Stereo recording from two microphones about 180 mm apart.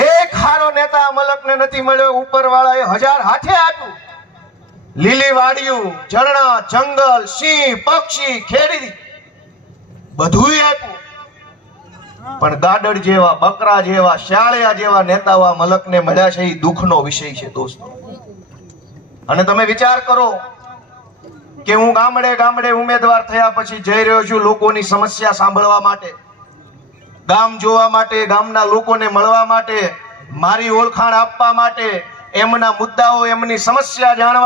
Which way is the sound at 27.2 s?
25° left (ahead or behind).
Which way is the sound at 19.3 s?
25° left (ahead or behind).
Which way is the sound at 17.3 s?
25° left (ahead or behind).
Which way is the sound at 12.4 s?
25° left (ahead or behind).